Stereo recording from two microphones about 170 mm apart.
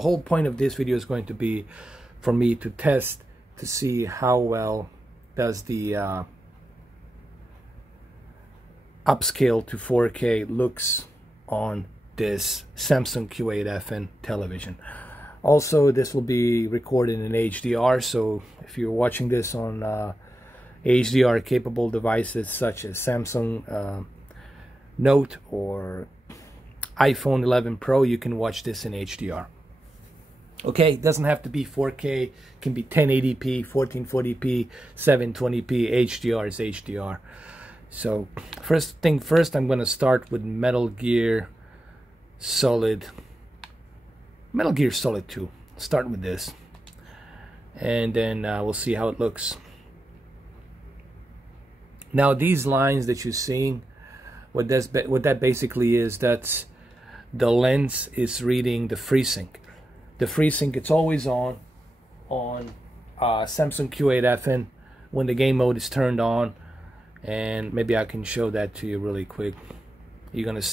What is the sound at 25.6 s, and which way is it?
Speech, 10° left (ahead or behind).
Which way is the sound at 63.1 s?
35° left (ahead or behind).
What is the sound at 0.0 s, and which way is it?
Speech, 5° left (ahead or behind).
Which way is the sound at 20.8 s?
5° left (ahead or behind).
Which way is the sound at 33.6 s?
15° left (ahead or behind).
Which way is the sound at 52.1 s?
10° right (ahead or behind).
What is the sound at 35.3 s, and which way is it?
Speech, centre (ahead or behind).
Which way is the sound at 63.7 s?
5° left (ahead or behind).